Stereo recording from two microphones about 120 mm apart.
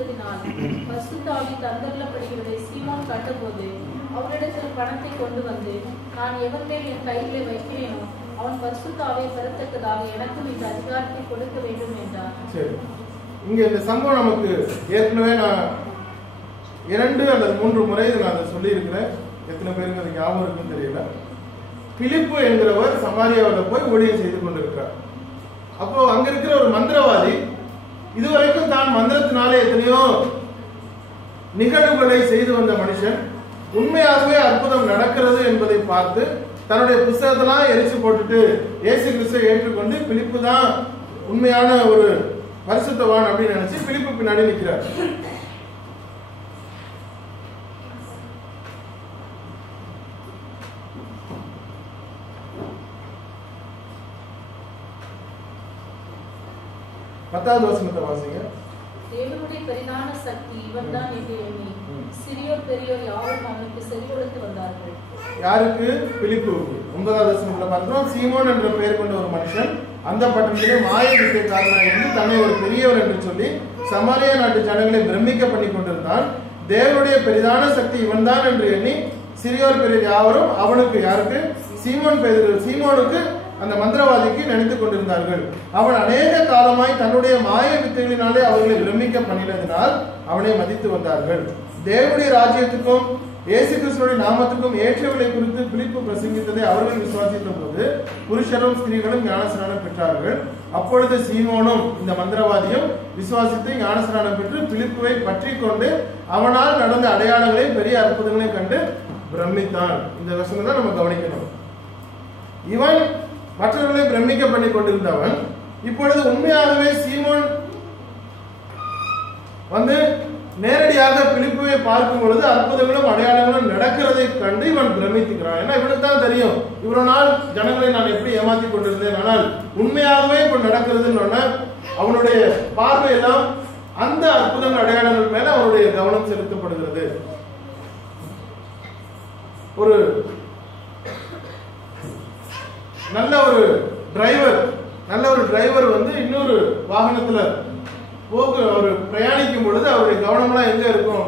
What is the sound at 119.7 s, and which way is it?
A man's voice, 25° right (ahead or behind).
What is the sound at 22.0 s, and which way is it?
A man's voice, 20° right (ahead or behind).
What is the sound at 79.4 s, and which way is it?
A man's voice, 25° right (ahead or behind).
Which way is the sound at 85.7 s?
20° right (ahead or behind).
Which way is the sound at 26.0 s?
15° right (ahead or behind).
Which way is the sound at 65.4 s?
25° right (ahead or behind).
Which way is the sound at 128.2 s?
15° right (ahead or behind).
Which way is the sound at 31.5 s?
20° right (ahead or behind).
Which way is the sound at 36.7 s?
25° right (ahead or behind).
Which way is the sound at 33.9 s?
15° right (ahead or behind).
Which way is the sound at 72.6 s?
25° right (ahead or behind).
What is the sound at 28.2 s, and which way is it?
A man's voice, 20° right (ahead or behind).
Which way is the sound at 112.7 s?
20° right (ahead or behind).